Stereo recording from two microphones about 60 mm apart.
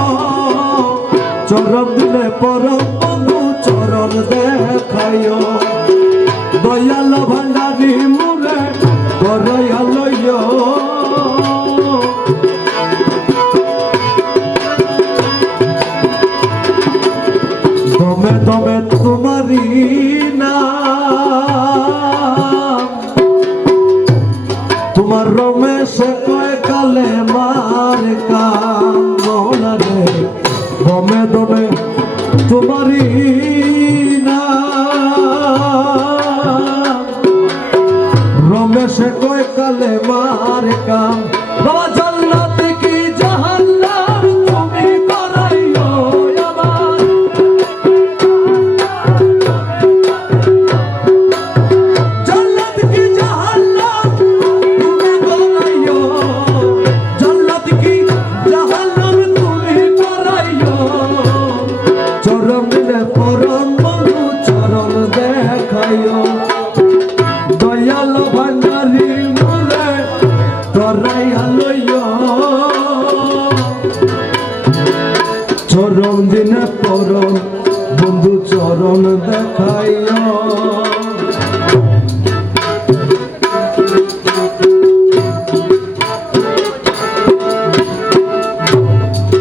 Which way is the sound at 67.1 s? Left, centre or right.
Left.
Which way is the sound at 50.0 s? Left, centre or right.
Left.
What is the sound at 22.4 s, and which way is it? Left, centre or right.
Music, left.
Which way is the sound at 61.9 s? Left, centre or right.
Left.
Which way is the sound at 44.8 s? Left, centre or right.
Left.